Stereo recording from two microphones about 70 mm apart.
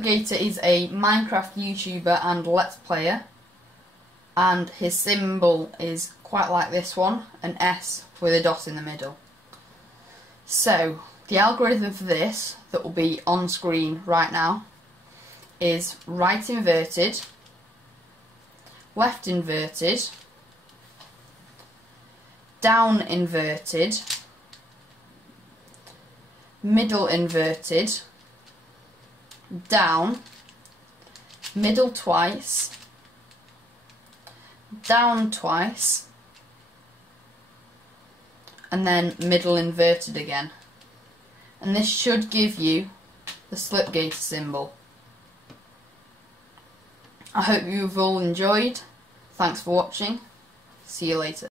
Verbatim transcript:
Gator is a Minecraft YouTuber and Let's Player, and his symbol is quite like this one, an S with a dot in the middle. So, the algorithm for this, that will be on screen right now, is right inverted, left inverted, down inverted, middle inverted, down, middle twice, down twice, and then middle inverted again. And this should give you the Slipgator symbol. I hope you've all enjoyed. Thanks for watching. See you later.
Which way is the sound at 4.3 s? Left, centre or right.
Right.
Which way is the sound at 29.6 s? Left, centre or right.
Right.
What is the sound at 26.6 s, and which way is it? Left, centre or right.
Speech, right.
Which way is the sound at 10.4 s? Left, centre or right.
Right.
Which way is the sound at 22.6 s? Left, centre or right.
Right.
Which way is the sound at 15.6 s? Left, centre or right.
Right.